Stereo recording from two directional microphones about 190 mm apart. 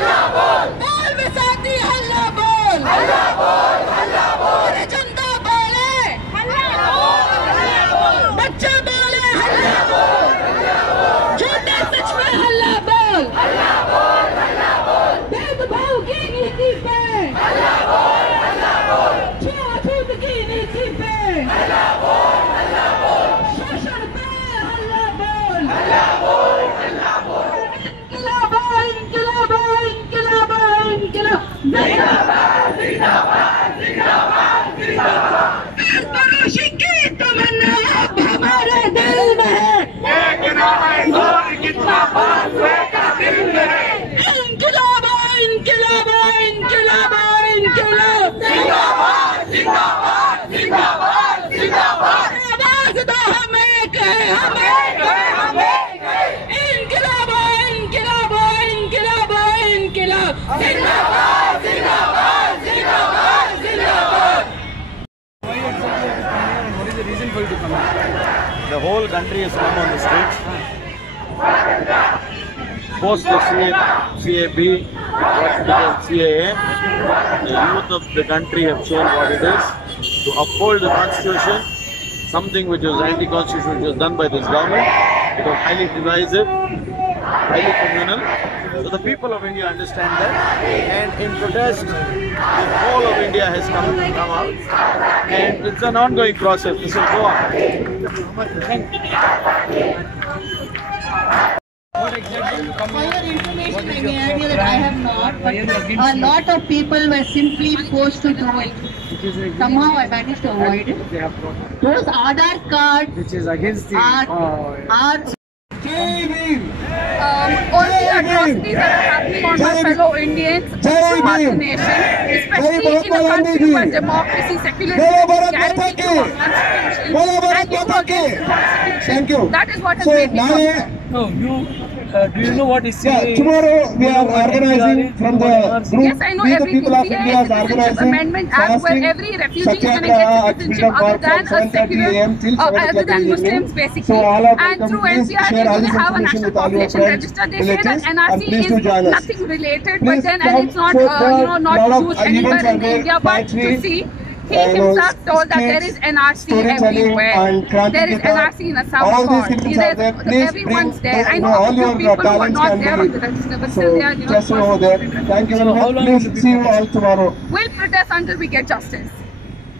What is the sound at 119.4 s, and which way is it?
A man's voice, 5° left (ahead or behind).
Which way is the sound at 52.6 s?
30° right (ahead or behind).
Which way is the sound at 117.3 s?
Centre (ahead or behind).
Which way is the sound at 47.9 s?
30° right (ahead or behind).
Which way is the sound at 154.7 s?
Centre (ahead or behind).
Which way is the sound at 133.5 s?
5° left (ahead or behind).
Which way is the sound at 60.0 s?
35° right (ahead or behind).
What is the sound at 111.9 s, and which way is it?
A woman's voice, 55° right (ahead or behind).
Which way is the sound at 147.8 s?
15° right (ahead or behind).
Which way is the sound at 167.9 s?
5° right (ahead or behind).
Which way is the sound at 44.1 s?
25° right (ahead or behind).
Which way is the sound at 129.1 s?
Centre (ahead or behind).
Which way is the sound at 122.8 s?
5° left (ahead or behind).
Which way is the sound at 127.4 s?
5° left (ahead or behind).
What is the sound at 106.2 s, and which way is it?
A woman's voice, 50° right (ahead or behind).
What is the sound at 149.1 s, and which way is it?
A woman's voice, 5° right (ahead or behind).